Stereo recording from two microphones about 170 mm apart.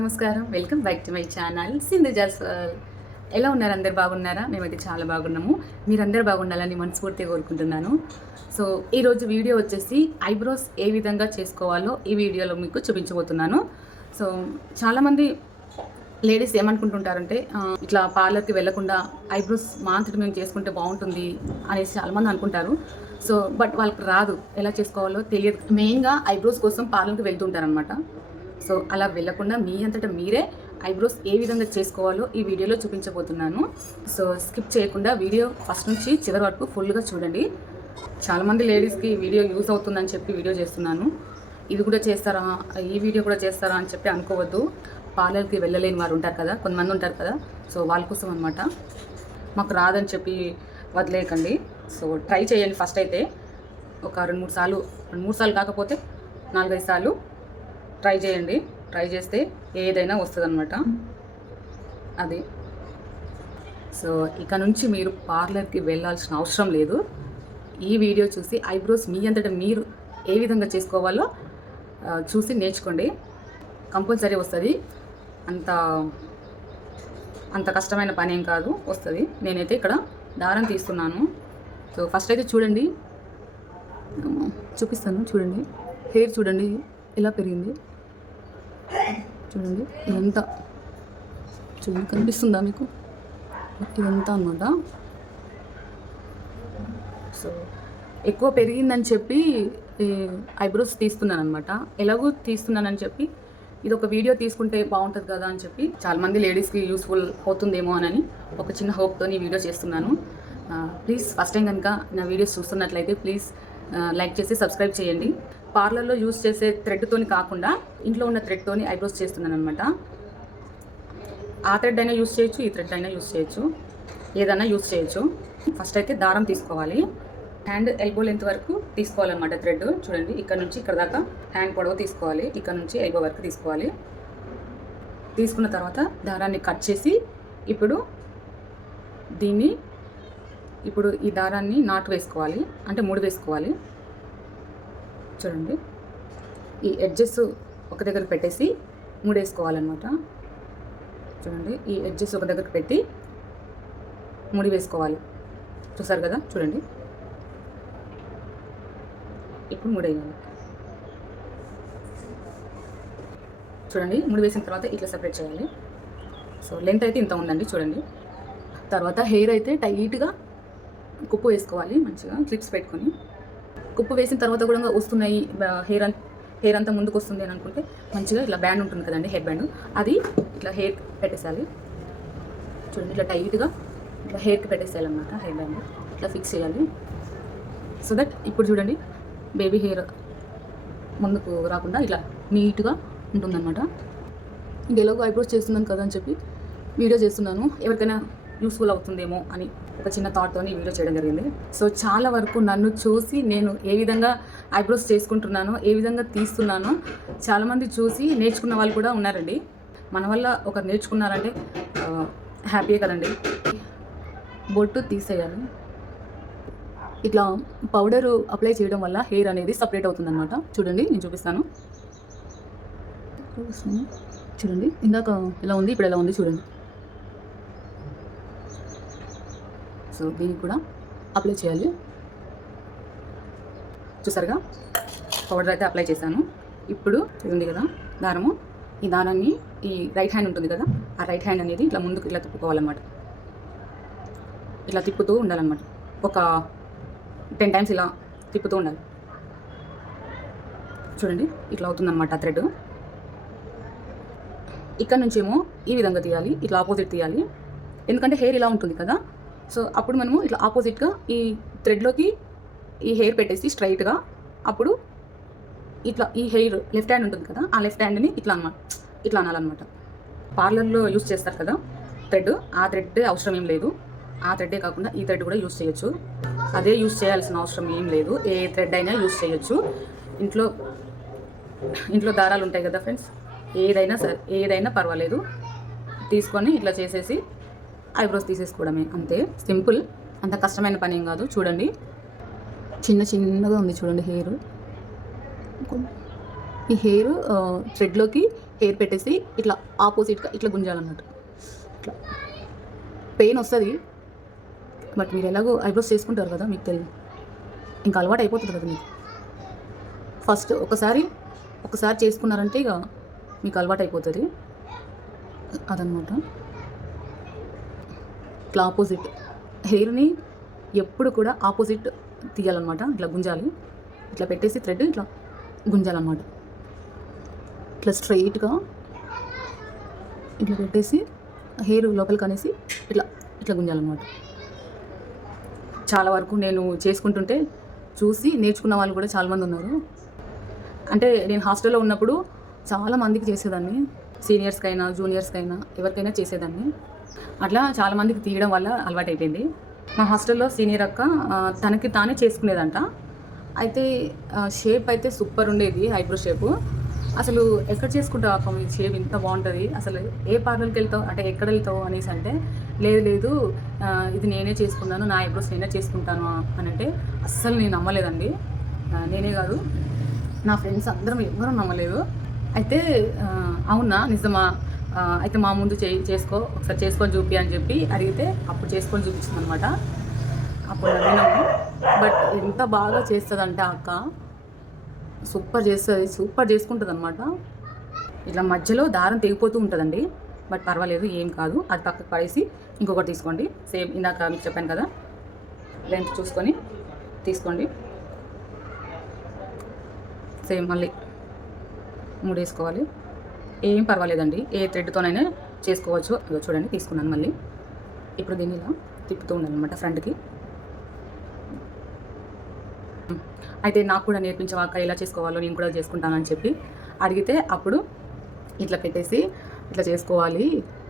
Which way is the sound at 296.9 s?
20° right (ahead or behind).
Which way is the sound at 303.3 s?
20° right (ahead or behind).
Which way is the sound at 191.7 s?
20° right (ahead or behind).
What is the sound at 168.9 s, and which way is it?
A woman's voice, 10° right (ahead or behind).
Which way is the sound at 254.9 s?
20° right (ahead or behind).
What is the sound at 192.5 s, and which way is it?
A woman's voice, 5° right (ahead or behind).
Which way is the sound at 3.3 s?
10° right (ahead or behind).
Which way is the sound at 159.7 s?
15° right (ahead or behind).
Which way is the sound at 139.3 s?
10° right (ahead or behind).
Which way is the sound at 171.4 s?
10° right (ahead or behind).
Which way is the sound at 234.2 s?
15° right (ahead or behind).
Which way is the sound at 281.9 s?
10° right (ahead or behind).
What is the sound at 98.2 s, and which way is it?
A woman's voice, 10° right (ahead or behind).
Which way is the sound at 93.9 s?
30° right (ahead or behind).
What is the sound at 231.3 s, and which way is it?
A woman's voice, 25° right (ahead or behind).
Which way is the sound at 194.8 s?
25° right (ahead or behind).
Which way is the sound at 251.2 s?
10° right (ahead or behind).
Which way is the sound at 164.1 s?
10° right (ahead or behind).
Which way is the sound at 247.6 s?
15° right (ahead or behind).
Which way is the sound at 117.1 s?
10° right (ahead or behind).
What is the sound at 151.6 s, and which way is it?
A woman's voice, 15° right (ahead or behind).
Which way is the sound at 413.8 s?
10° right (ahead or behind).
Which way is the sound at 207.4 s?
15° right (ahead or behind).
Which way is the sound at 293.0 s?
20° right (ahead or behind).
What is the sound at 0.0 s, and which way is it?
Speech, 10° right (ahead or behind).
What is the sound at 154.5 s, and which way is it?
A woman's voice, 15° right (ahead or behind).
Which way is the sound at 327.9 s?
15° right (ahead or behind).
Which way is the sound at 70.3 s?
10° right (ahead or behind).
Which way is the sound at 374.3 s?
10° right (ahead or behind).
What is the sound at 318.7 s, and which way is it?
A woman's voice, 15° right (ahead or behind).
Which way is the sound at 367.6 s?
15° right (ahead or behind).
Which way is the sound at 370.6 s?
15° right (ahead or behind).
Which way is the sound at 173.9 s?
10° right (ahead or behind).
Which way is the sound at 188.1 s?
10° right (ahead or behind).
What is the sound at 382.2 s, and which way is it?
A woman's voice, 15° right (ahead or behind).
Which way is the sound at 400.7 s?
5° right (ahead or behind).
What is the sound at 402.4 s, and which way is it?
Speech, 5° right (ahead or behind).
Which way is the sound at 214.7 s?
5° right (ahead or behind).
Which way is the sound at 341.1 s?
15° right (ahead or behind).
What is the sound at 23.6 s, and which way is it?
A woman's voice, 10° right (ahead or behind).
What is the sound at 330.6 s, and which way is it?
A woman's voice, 15° right (ahead or behind).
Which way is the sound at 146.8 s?
20° right (ahead or behind).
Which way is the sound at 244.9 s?
15° right (ahead or behind).